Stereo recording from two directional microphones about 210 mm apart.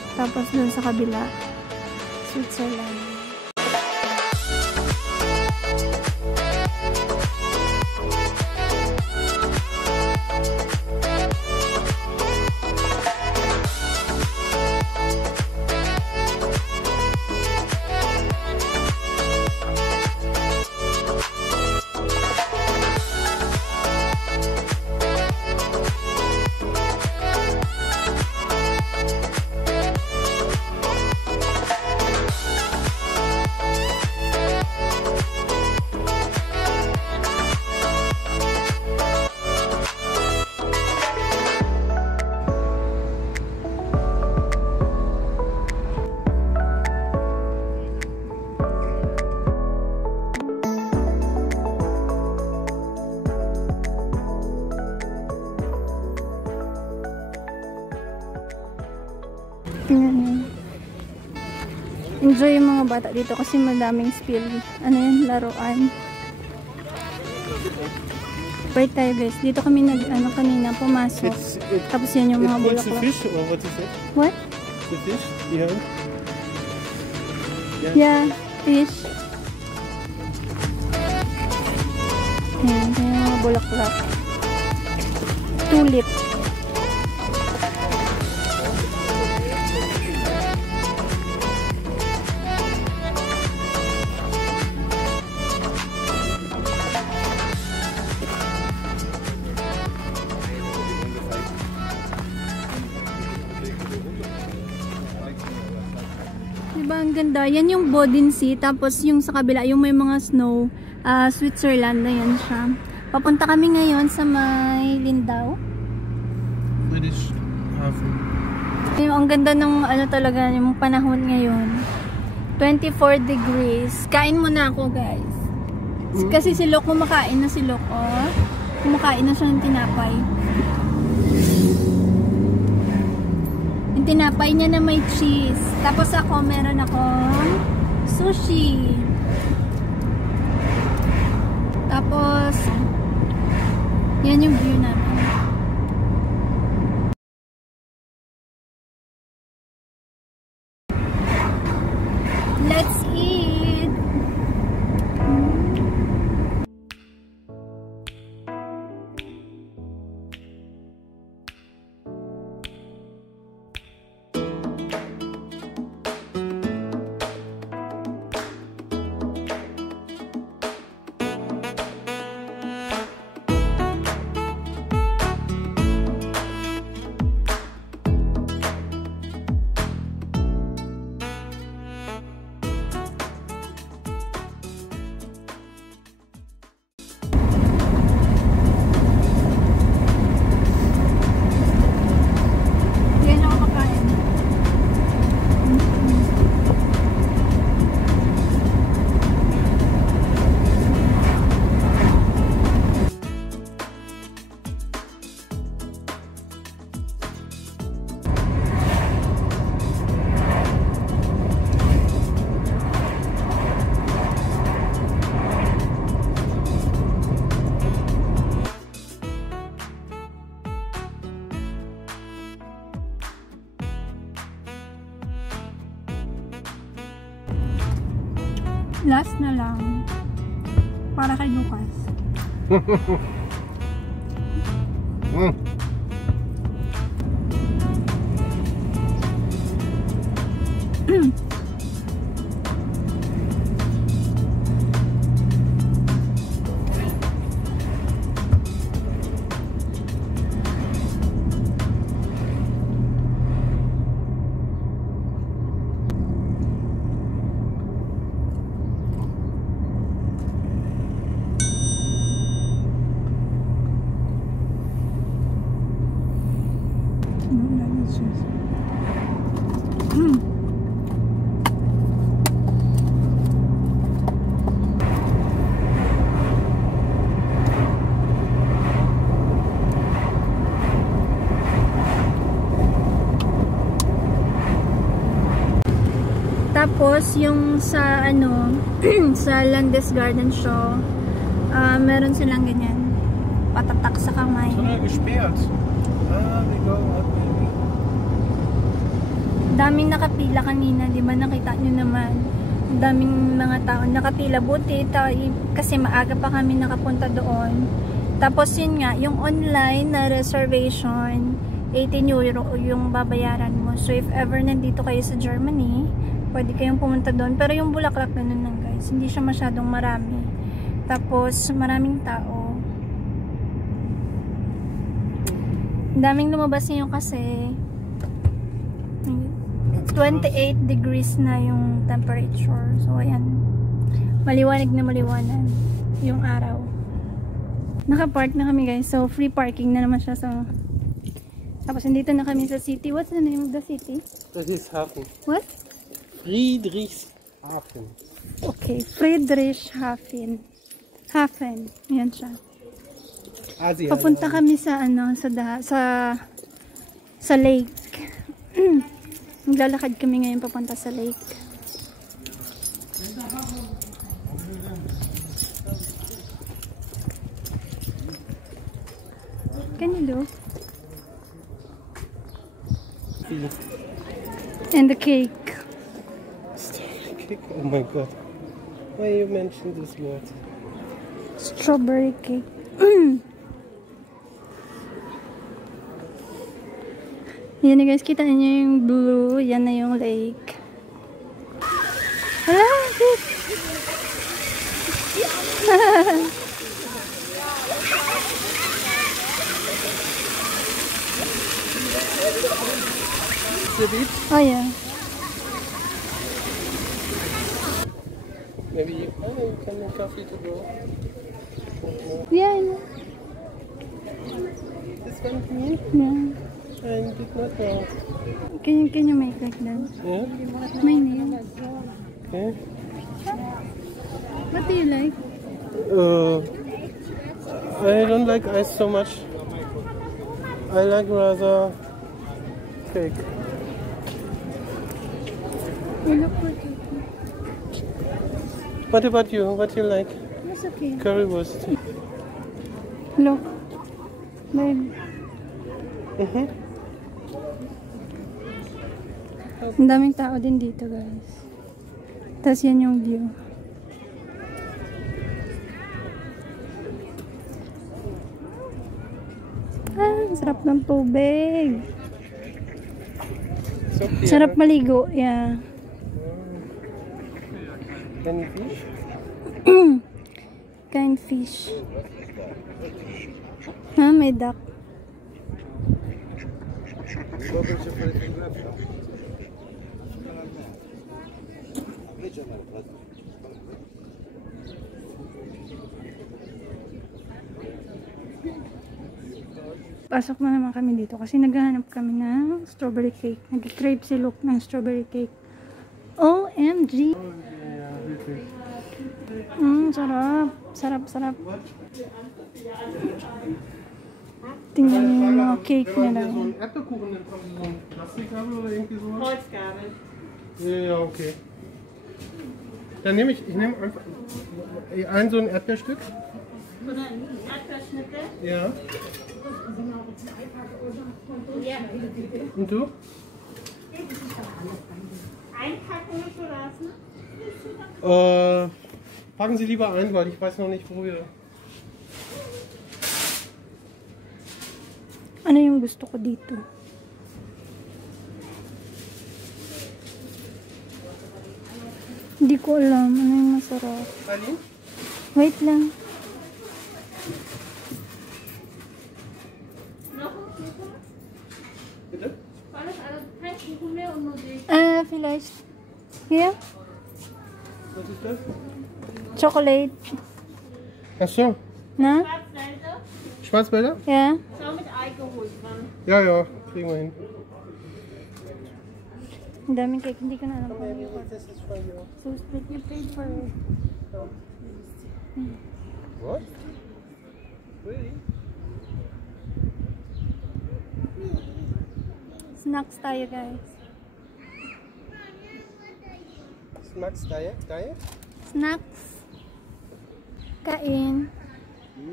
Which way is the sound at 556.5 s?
15° right (ahead or behind).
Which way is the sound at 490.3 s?
5° right (ahead or behind).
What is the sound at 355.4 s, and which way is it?
Speech, 5° right (ahead or behind).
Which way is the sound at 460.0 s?
5° right (ahead or behind).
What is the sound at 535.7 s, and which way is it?
Speech, centre (ahead or behind).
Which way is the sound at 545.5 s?
10° right (ahead or behind).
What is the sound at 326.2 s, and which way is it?
Speech, 10° right (ahead or behind).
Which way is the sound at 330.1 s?
5° right (ahead or behind).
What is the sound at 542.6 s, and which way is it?
Speech, 5° right (ahead or behind).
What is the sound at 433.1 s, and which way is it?
Speech, 10° right (ahead or behind).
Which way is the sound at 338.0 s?
5° right (ahead or behind).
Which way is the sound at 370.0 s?
5° left (ahead or behind).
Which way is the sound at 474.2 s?
15° left (ahead or behind).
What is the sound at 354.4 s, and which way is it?
A woman's voice, centre (ahead or behind).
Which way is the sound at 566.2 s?
50° left (ahead or behind).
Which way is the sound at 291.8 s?
Centre (ahead or behind).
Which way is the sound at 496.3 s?
Centre (ahead or behind).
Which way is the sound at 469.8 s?
15° left (ahead or behind).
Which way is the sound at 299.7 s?
5° right (ahead or behind).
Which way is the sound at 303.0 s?
5° right (ahead or behind).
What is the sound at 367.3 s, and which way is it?
Clip-clop, 20° right (ahead or behind).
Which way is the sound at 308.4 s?
Centre (ahead or behind).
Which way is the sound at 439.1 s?
10° right (ahead or behind).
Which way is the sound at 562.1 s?
Centre (ahead or behind).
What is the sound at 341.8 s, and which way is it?
A woman's voice, 5° right (ahead or behind).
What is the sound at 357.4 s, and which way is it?
Speech, centre (ahead or behind).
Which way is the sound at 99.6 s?
Centre (ahead or behind).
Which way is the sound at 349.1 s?
10° right (ahead or behind).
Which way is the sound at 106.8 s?
Centre (ahead or behind).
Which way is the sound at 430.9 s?
20° right (ahead or behind).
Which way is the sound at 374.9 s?
5° left (ahead or behind).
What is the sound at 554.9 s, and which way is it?
Child singing, 15° right (ahead or behind).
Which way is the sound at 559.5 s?
15° right (ahead or behind).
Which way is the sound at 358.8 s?
5° left (ahead or behind).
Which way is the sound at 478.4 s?
10° left (ahead or behind).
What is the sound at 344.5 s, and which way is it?
A woman's voice, 15° right (ahead or behind).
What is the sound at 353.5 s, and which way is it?
Keys jangling, 30° right (ahead or behind).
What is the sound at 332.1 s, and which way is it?
A woman's voice, 10° right (ahead or behind).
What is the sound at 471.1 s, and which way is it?
Speech, 15° left (ahead or behind).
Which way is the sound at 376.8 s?
30° right (ahead or behind).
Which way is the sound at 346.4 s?
25° right (ahead or behind).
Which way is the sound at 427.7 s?
5° right (ahead or behind).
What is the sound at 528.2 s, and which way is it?
Speech, 35° left (ahead or behind).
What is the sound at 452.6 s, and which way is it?
A woman's voice, 15° right (ahead or behind).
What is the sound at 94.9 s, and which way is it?
Music, centre (ahead or behind).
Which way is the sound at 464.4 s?
Centre (ahead or behind).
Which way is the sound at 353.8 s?
45° right (ahead or behind).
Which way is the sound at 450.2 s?
20° right (ahead or behind).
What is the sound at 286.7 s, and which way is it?
A woman's voice, 5° right (ahead or behind).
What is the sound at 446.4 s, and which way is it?
Speech, 35° right (ahead or behind).